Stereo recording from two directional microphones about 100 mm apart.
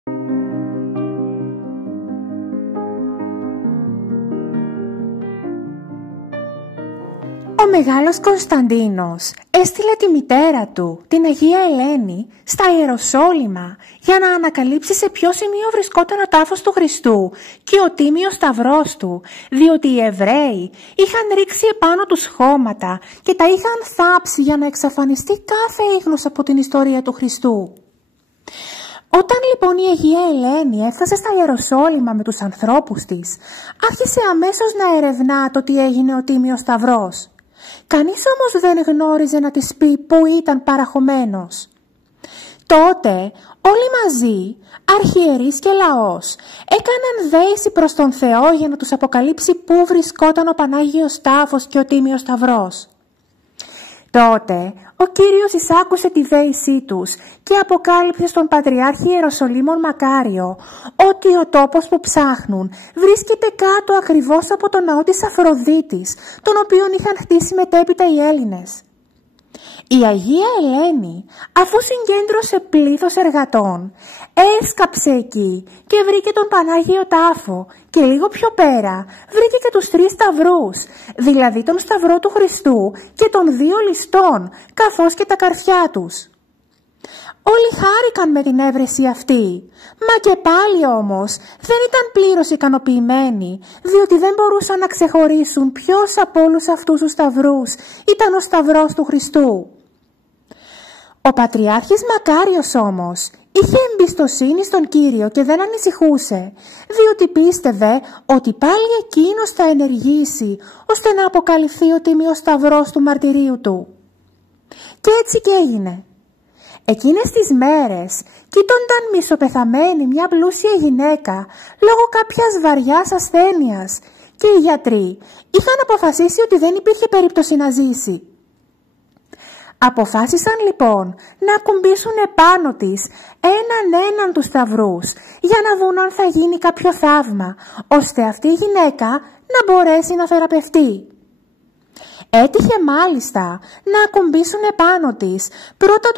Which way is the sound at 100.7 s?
40° left (ahead or behind).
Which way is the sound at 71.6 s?
20° left (ahead or behind).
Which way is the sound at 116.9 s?
35° left (ahead or behind).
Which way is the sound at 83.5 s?
25° left (ahead or behind).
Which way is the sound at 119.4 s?
30° left (ahead or behind).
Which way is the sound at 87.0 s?
40° left (ahead or behind).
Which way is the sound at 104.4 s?
30° left (ahead or behind).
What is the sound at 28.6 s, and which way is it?
A woman's voice, 50° left (ahead or behind).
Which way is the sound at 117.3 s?
20° left (ahead or behind).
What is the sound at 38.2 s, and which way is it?
A woman's voice, 25° left (ahead or behind).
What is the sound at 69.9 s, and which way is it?
A woman's voice, 50° left (ahead or behind).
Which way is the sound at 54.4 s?
30° left (ahead or behind).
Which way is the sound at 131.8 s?
15° left (ahead or behind).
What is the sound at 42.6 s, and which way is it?
A woman's voice, 30° left (ahead or behind).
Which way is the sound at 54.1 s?
15° left (ahead or behind).